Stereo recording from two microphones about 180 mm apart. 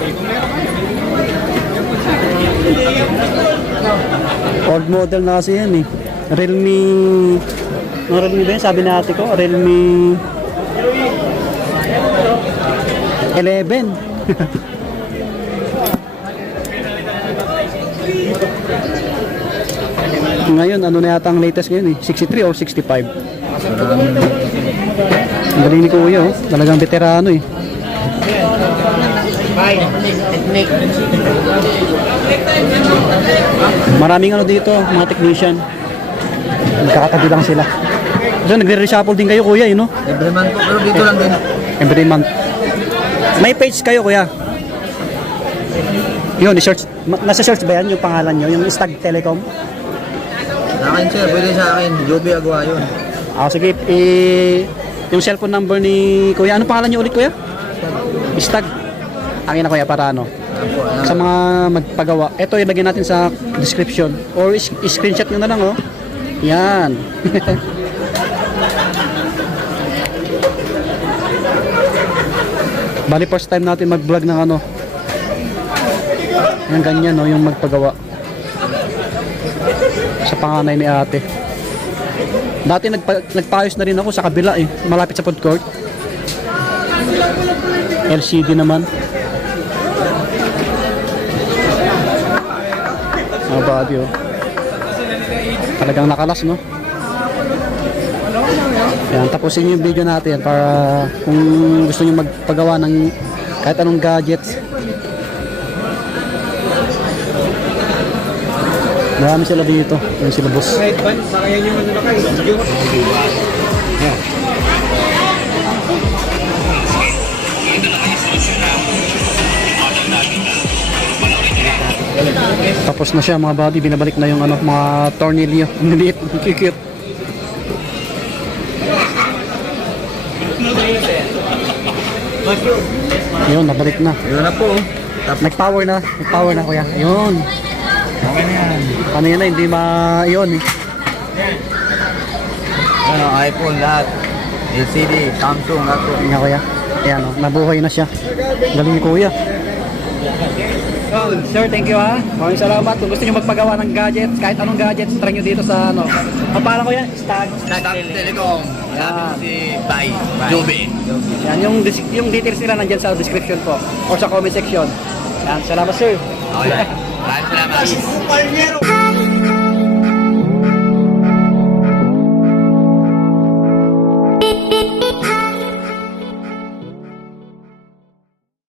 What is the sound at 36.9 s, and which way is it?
Speech, 20° right (ahead or behind).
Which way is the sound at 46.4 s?
Centre (ahead or behind).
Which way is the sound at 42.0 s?
5° left (ahead or behind).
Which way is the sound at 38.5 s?
5° left (ahead or behind).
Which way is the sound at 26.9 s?
5° left (ahead or behind).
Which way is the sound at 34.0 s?
5° left (ahead or behind).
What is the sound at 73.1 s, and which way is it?
Speech, centre (ahead or behind).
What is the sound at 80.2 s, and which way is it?
Speech, centre (ahead or behind).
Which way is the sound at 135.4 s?
15° right (ahead or behind).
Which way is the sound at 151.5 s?
10° left (ahead or behind).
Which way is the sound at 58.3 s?
5° right (ahead or behind).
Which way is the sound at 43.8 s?
Centre (ahead or behind).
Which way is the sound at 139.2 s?
10° right (ahead or behind).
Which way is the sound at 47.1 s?
15° right (ahead or behind).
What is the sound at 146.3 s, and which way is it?
Speech, 20° right (ahead or behind).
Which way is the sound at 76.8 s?
5° left (ahead or behind).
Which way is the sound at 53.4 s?
10° right (ahead or behind).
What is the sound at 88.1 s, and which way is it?
Speech, 5° right (ahead or behind).